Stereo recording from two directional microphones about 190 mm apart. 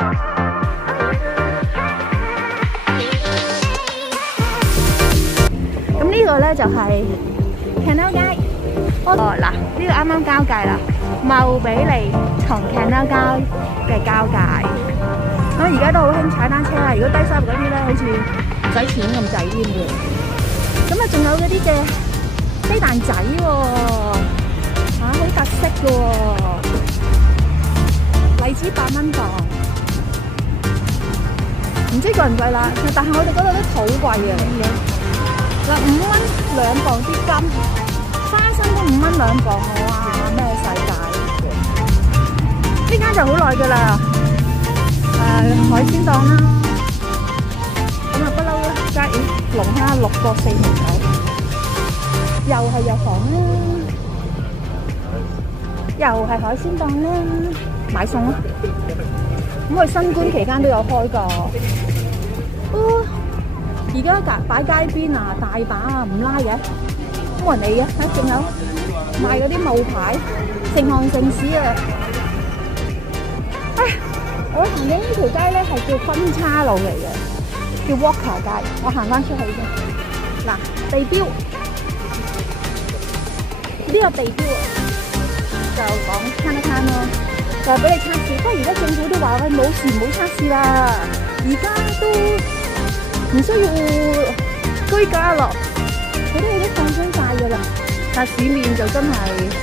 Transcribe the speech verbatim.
咁呢個咧就係 Canal 街。哦，嗱，呢個啱啱交界啦，茂比利同 Canal 街嘅交界。咁而家都好興踩單車啦，如果低收入嗰啲咧，好似唔使錢咁滯添嘅。咁啊，仲有嗰啲嘅雞蛋仔喎，嚇好特色嘅喎，荔枝八蚊檔，唔知貴唔貴啦。但係我哋嗰度都好貴啊咁樣。嗱，五蚊兩磅啲金，花生都五蚊兩磅，哇！咩世界？呢間就好耐㗎啦。誒、呃、海鮮檔啦，咁啊不嬲都加咦龍蝦六個四毫九，又係藥房啦，又係海鮮檔啦，買餸咯。咁佢新冠期間都有開㗎。哦，而家擺街邊啊，大把啊，唔拉嘅，冇人理嘅。嚇，仲有賣嗰啲冒牌，成行成市啊！唉。我行緊呢條街咧係叫分叉路嚟嘅，叫 Walker 街。我行翻出去先。嗱，地標呢、這個地標就講 Chinatown 咯，就俾你測試。不過而家政府都話喂冇事唔好測試啦，而家都唔需要居家咯，佢哋都放鬆晒㗎啦。但市面就真係〜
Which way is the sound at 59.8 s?
10° right (ahead or behind).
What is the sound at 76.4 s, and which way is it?
Speech, 15° right (ahead or behind).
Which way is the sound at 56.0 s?
15° right (ahead or behind).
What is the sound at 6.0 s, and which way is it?
Music, 10° right (ahead or behind).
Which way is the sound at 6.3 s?
20° right (ahead or behind).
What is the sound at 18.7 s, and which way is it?
A woman's voice, centre (ahead or behind).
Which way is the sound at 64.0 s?
25° right (ahead or behind).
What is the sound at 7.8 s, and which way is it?
Speech, 35° right (ahead or behind).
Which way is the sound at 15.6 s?
10° right (ahead or behind).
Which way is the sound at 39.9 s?
Centre (ahead or behind).